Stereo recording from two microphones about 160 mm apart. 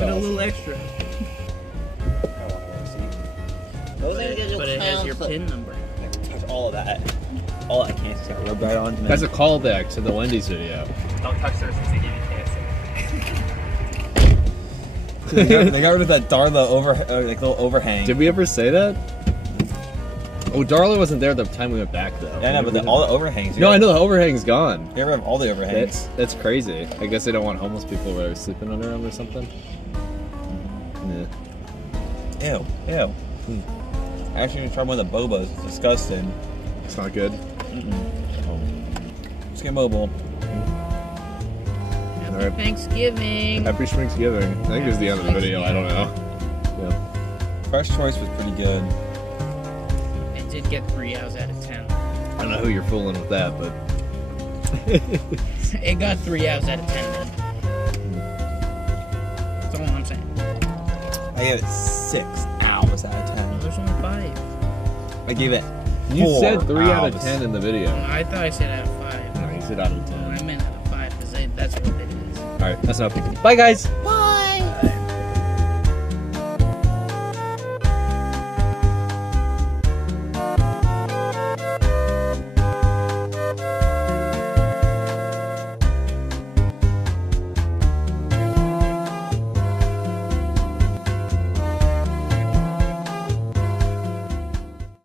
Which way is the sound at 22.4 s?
25° left (ahead or behind).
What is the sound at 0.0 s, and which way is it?
Music, 10° left (ahead or behind).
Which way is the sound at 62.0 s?
25° left (ahead or behind).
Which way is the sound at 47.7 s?
30° left (ahead or behind).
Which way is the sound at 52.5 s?
5° right (ahead or behind).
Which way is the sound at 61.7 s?
5° left (ahead or behind).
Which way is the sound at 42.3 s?
5° left (ahead or behind).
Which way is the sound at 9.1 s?
5° right (ahead or behind).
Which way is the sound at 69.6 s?
5° right (ahead or behind).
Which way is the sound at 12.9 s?
50° right (ahead or behind).